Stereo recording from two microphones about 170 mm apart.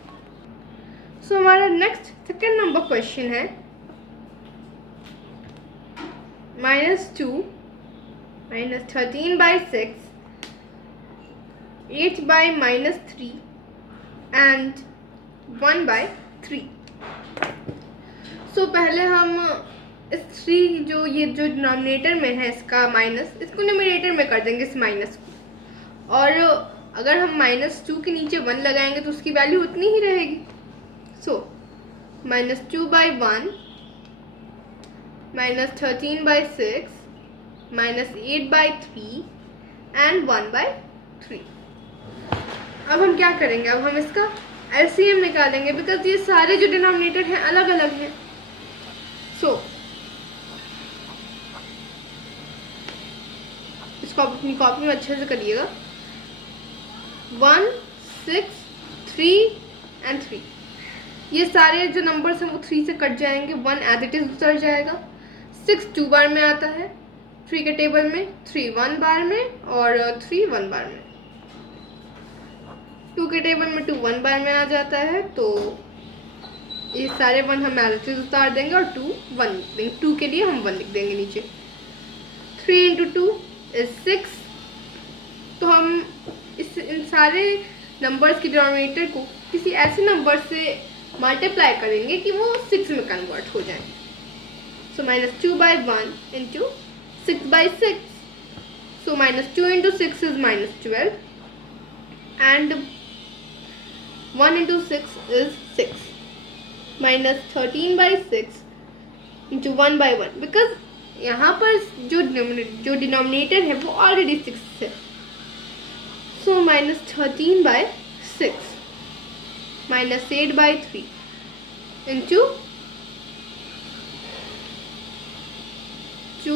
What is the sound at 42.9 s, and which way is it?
A woman's voice, 65° right (ahead or behind).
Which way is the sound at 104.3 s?
55° right (ahead or behind).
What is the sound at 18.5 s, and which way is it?
A woman's voice, 60° right (ahead or behind).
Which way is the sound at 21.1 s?
60° right (ahead or behind).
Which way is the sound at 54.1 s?
55° right (ahead or behind).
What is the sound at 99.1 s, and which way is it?
A woman's voice, 55° right (ahead or behind).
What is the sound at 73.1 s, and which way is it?
A man's voice, 55° right (ahead or behind).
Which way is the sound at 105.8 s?
45° right (ahead or behind).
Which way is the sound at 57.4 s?
55° right (ahead or behind).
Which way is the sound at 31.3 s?
50° right (ahead or behind).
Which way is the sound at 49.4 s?
50° right (ahead or behind).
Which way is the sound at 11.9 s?
55° right (ahead or behind).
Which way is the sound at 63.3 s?
55° right (ahead or behind).